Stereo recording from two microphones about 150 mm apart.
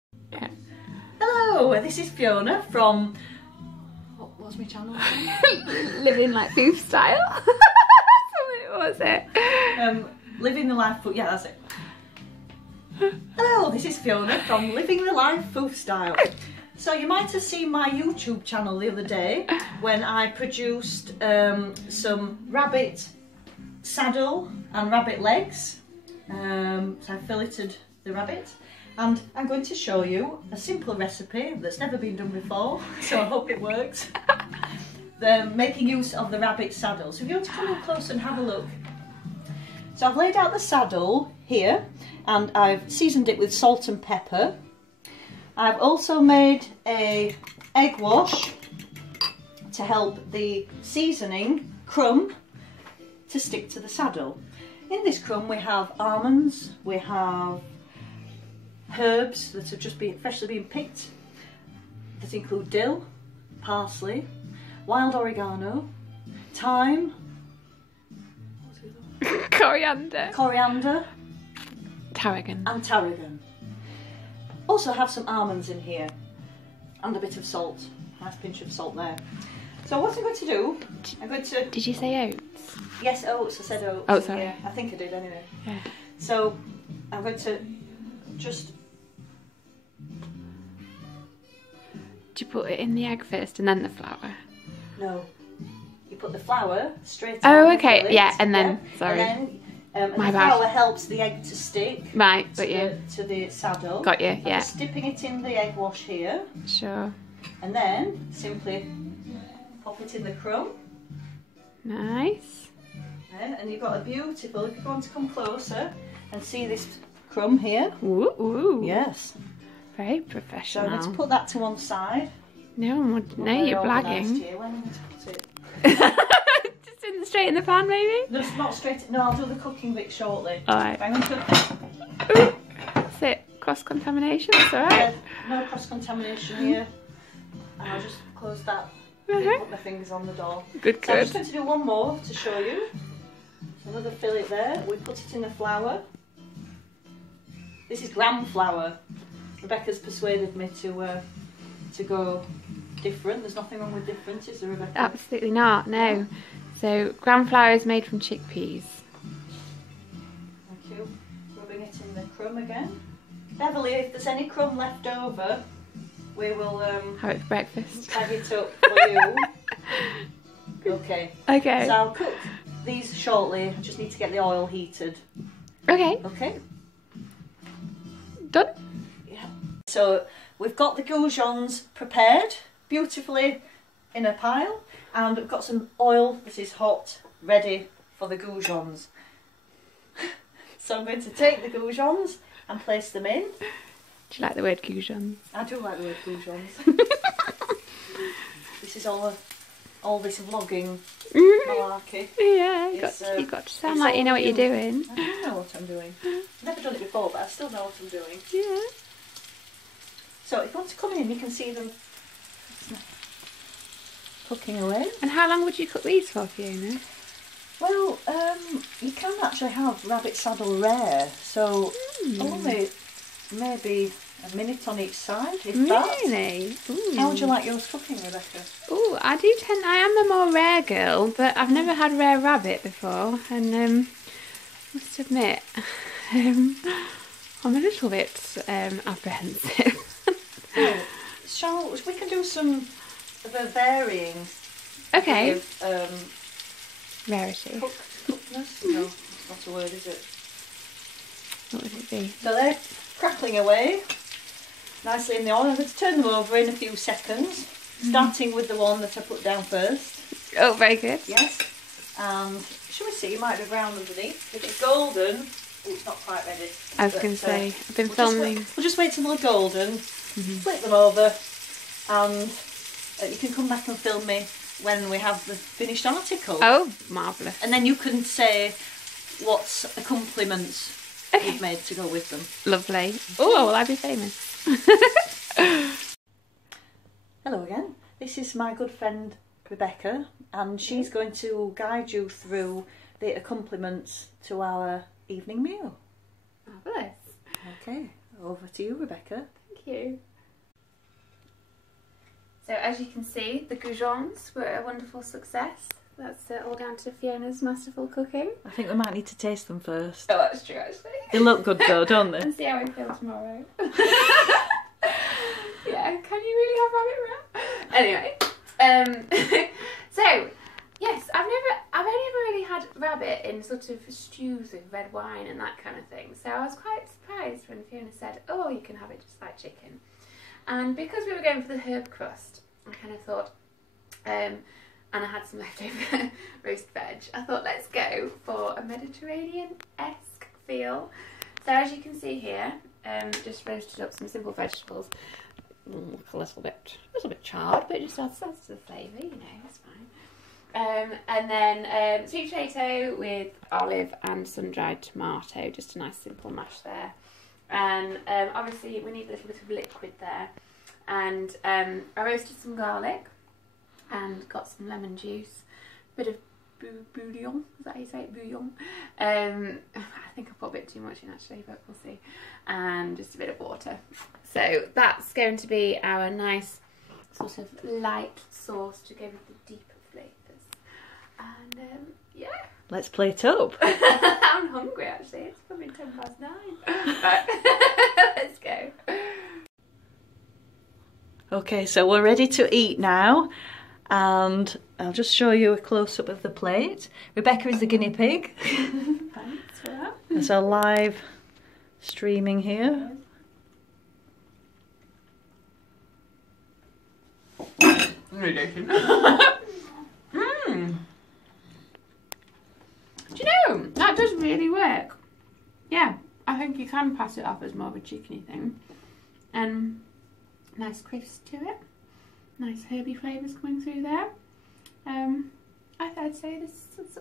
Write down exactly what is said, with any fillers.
Yeah. Hello, this is Fiona from... What was my channel? Living Like Booth Style. What was it? Um, Living the Life Booth, yeah, that's it. Hello, this is Fiona from Living the Life Booth Style. So you might have seen my YouTube channel the other day when I produced um, some rabbit saddle and rabbit legs. Um, so I filleted the rabbit, and I'm going to show you a simple recipe that's never been done before, so I hope it works. The making use of the rabbit saddle. So if you want to come up close and have a look. So I've laid out the saddle here, and I've seasoned it with salt and pepper. I've also made a egg wash to help the seasoning crumb to stick to the saddle. In this crumb we have almonds, we have herbs that have just been freshly been picked, that include dill, parsley, wild oregano, thyme, coriander, coriander, tarragon, and tarragon. Also have some almonds in here and a bit of salt, a nice pinch of salt there. So what I'm going to do, I'm going to... Did you say oats? Yes, oats, I said oats. Oh, sorry. Yeah, I think I did anyway. Yeah. So I'm going to just... Do you put it in the egg first and then the flour? No. You put the flour straight oh, on. Oh, okay, the yeah, and then, yeah. sorry. And then, um, and My the bad. flour helps the egg to stick. Right, but to, yeah. the, to the saddle. Got you, I'm yeah. just dipping it in the egg wash here. Sure. And then simply pop it in the crumb. Nice. Yeah, and you've got a beautiful, if you want to come closer and see this crumb here. Ooh, ooh. Yes. Very professional. So let's put that to one side. No, no, you're blagging. Here. Where am I going to put it? Just in straight in the pan, maybe? No, not straight. No, I'll do the cooking bit shortly. All right. I'm going to... Ooh, that's it. Cross-contamination, that's all right. Yeah, no cross-contamination here. And I'll just close that. Uh-huh. Put my fingers on the door. Good, so good. I'm just going to do one more to show you. So another fillet there. We put it in the flour. This is gram flour. Rebecca's persuaded me to uh, to go different. There's nothing wrong with different, is there, Rebecca? Absolutely not, no. So gram flour is made from chickpeas. Thank you. Rubbing it in the crumb again. Beverly, if there's any crumb left over, we will um, have it for breakfast. Tag it up for you. Okay. Okay. So I'll cook these shortly. I just need to get the oil heated. Okay. Okay. Done. Yeah. So we've got the goujons prepared beautifully in a pile, and we've got some oil. This is hot, ready for the goujons. So I'm going to take the goujons and place them in. Do you like the word goujons? I do like the word goujons. This is all, all this vlogging malarkey. Yeah, you got, uh, you've got to sound like you know what you're doing. I do know what I'm doing. I've never done it before, but I still know what I'm doing. Yeah. So if you want to come in, you can see them cooking away. And how long would you cook these for, Fiona? Well, um, you can actually have rabbit saddle rare, so mm. only maybe a minute on each side, if really? that. Ooh. How would you like yours cooking, Rebecca? Oh, I do tend, I am a more rare girl, but I've never had rare rabbit before, and um, I must admit, um, I'm a little bit um, apprehensive. Well, shall we can do some of a varying okay. Of, um, rarity. Cook, cookness? No, that's not a word, is it? What would it be? So they're crackling away nicely in the oil. I'm going to turn them over in a few seconds, mm. starting with the one that I put down first. Oh, very good. Yes. And shall we see? You might be brown underneath. If it's golden, oh, it's not quite ready. I was going to say, uh, I've been we'll filming. Just wait, we'll just wait till they're golden, mm-hmm. flip them over, and uh, you can come back and film me when we have the finished article. Oh, marvellous. And then you can say what accompaniments okay. you've made to go with them. Lovely. Oh, will I be famous? Hello again. This is my good friend Rebecca, and she's going to guide you through the accompaniments to our evening meal. Marvellous. Okay, over to you, Rebecca. Thank you. So as you can see, the goujons were a wonderful success. That's uh, all down to Fiona's masterful cooking. I think we might need to taste them first. Oh, that's true, actually. They look good though, don't they? And see how we feel tomorrow. Yeah, can you really have rabbit wrap? Anyway, um, so yes, I've never, I've only ever really had rabbit in sort of stews with red wine and that kind of thing. So I was quite surprised when Fiona said, "Oh, you can have it just like chicken." And because we were going for the herb crust, I kind of thought, um, and I had some leftover roast veg, I thought let's go for a Mediterranean-esque feel. So as you can see here, um, just roasted up some simple vegetables. Mm, a little bit, a little bit charred, but it just adds, adds to the flavour, you know, it's fine. Um, and then um, sweet potato with olive and sun-dried tomato, just a nice simple mash there. And um, obviously we need a little bit of liquid there. And um, I roasted some garlic and got some lemon juice, a bit of bouillon, is that how you say it, bouillon? Um, I think I put a bit too much in actually, but we'll see. And just a bit of water. So that's going to be our nice sort of light sauce to go with the deeper flavours. And um, yeah. Let's plate up. I'm hungry actually, it's probably ten past nine. Right. Let's go. Okay, so we're ready to eat now. And I'll just show you a close-up of the plate. Rebecca is the guinea pig. Thanks for that. There's a live streaming here. mm. Do you know, that does really work. Yeah, I think you can pass it off as more of a chickeny thing. And nice crisp to it. Nice herby flavours coming through there. Um, I'd say this is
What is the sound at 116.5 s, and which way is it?
Speech, 5° left (ahead or behind).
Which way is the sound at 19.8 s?
10° left (ahead or behind).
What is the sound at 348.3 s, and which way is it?
Speech, 15° left (ahead or behind).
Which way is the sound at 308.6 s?
5° right (ahead or behind).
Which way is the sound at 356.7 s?
15° left (ahead or behind).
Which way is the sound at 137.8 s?
5° left (ahead or behind).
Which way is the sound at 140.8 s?
Centre (ahead or behind).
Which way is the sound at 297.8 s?
15° right (ahead or behind).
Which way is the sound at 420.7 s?
5° left (ahead or behind).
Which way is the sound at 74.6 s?
5° left (ahead or behind).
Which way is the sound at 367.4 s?
10° left (ahead or behind).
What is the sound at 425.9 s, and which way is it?
Speech, 10° left (ahead or behind).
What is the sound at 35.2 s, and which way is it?
Speech, 10° left (ahead or behind).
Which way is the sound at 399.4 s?
5° right (ahead or behind).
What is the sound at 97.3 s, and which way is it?
A woman's voice, centre (ahead or behind).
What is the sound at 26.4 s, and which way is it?
Speech, 10° left (ahead or behind).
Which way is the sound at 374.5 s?
65° left (ahead or behind).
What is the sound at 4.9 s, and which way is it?
A woman's voice, 20° right (ahead or behind).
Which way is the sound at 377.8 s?
15° left (ahead or behind).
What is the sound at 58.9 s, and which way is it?
Speech, 10° left (ahead or behind).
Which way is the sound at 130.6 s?
5° left (ahead or behind).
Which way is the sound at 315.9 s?
20° left (ahead or behind).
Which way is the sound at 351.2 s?
5° left (ahead or behind).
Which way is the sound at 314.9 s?
15° left (ahead or behind).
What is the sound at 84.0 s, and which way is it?
Speech, centre (ahead or behind).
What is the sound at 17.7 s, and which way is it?
A woman's voice, 10° left (ahead or behind).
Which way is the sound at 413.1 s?
5° left (ahead or behind).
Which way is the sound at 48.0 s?
30° left (ahead or behind).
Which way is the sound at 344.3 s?
20° left (ahead or behind).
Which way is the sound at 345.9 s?
45° left (ahead or behind).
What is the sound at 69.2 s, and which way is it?
Speech, 5° left (ahead or behind).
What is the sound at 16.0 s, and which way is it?
A woman's voice, 10° right (ahead or behind).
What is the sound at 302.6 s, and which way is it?
A woman's voice, 5° left (ahead or behind).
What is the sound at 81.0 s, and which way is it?
Speech, 5° left (ahead or behind).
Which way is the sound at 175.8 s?
5° right (ahead or behind).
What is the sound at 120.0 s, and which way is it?
Speech, 5° left (ahead or behind).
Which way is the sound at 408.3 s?
10° left (ahead or behind).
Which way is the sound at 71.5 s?
10° left (ahead or behind).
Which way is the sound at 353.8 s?
30° left (ahead or behind).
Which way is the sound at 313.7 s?
Centre (ahead or behind).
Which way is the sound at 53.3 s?
10° left (ahead or behind).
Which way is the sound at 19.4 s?
10° right (ahead or behind).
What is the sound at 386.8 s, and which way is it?
Speech, 10° left (ahead or behind).